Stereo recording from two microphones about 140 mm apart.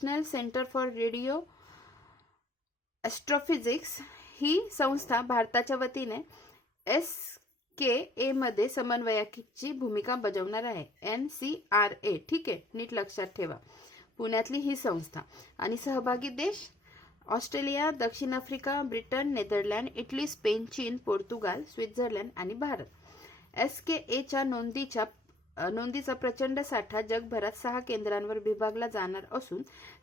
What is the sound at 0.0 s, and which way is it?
Speech, 25° left (ahead or behind).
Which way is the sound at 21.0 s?
20° left (ahead or behind).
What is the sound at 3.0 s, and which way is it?
A woman's voice, 25° left (ahead or behind).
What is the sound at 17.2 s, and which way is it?
A woman's voice, 25° left (ahead or behind).